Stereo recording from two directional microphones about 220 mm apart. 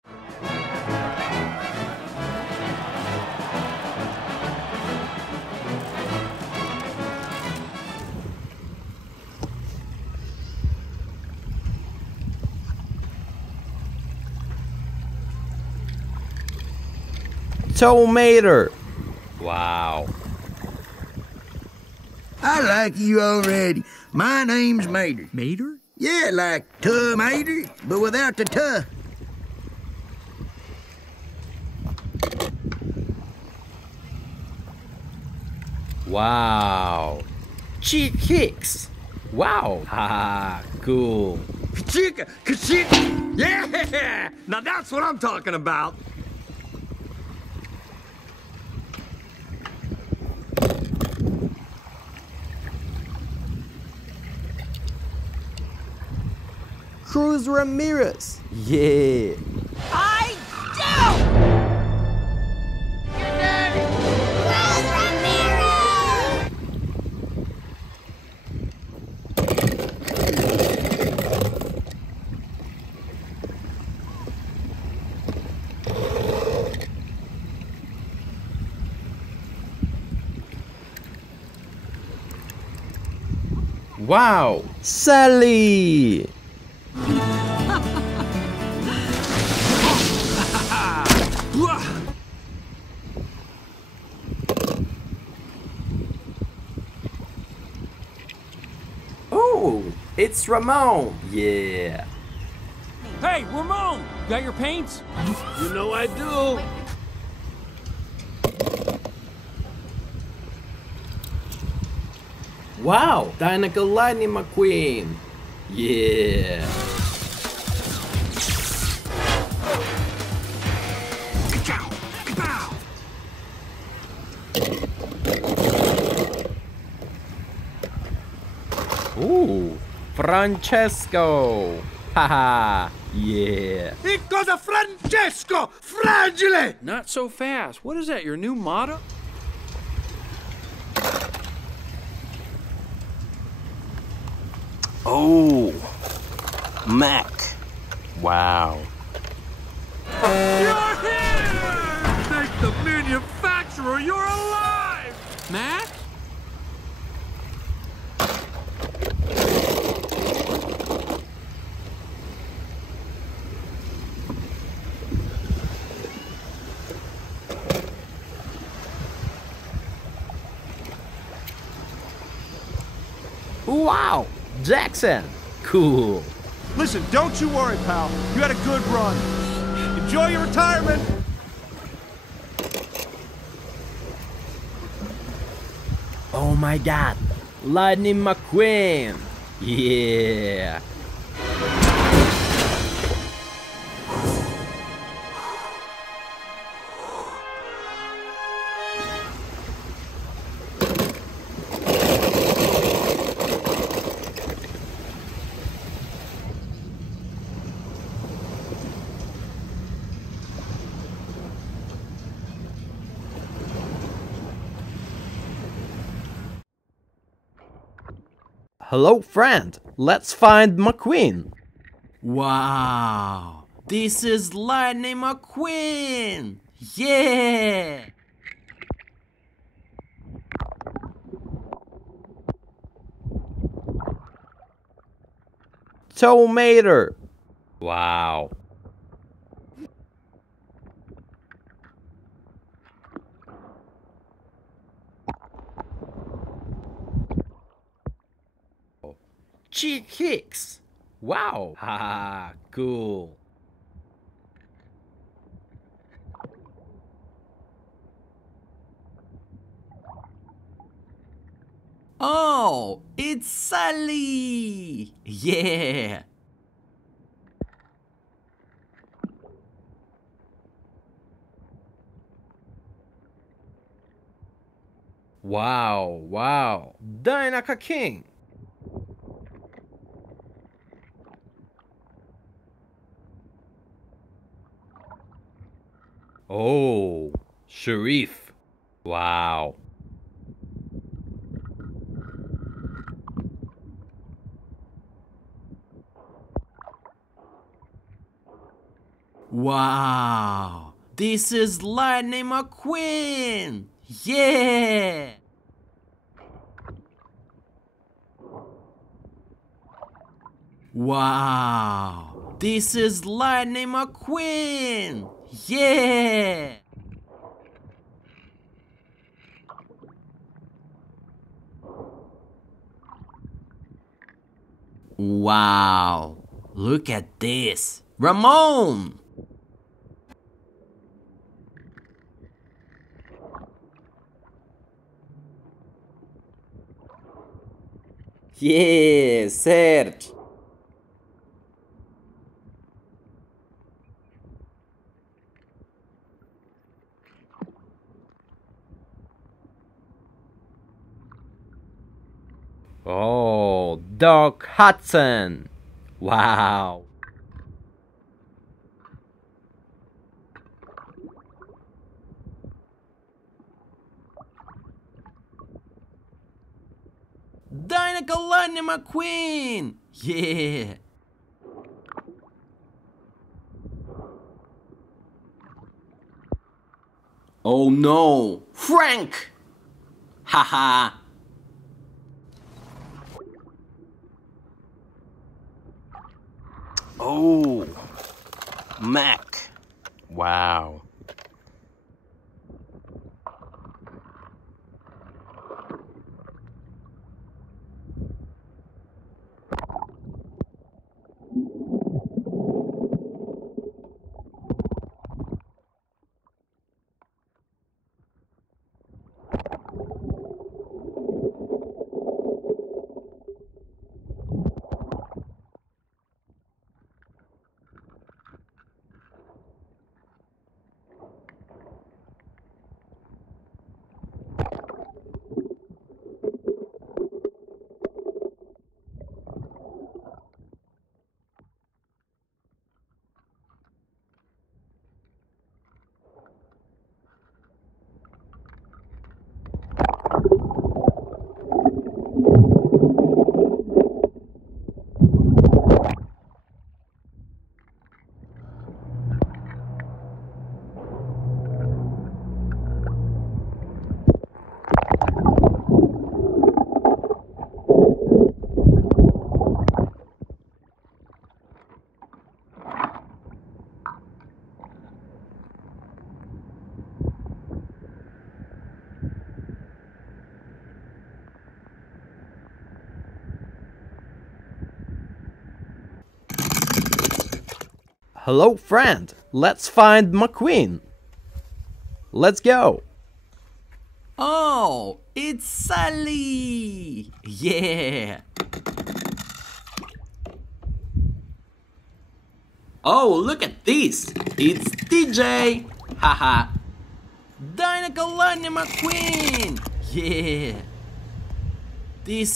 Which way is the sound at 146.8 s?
10° right (ahead or behind).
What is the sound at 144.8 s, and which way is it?
Speech, 10° right (ahead or behind).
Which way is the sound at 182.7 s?
45° right (ahead or behind).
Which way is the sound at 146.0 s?
25° right (ahead or behind).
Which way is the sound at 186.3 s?
Centre (ahead or behind).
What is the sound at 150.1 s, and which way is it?
Music, centre (ahead or behind).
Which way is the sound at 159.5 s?
25° right (ahead or behind).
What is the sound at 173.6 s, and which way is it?
Speech, centre (ahead or behind).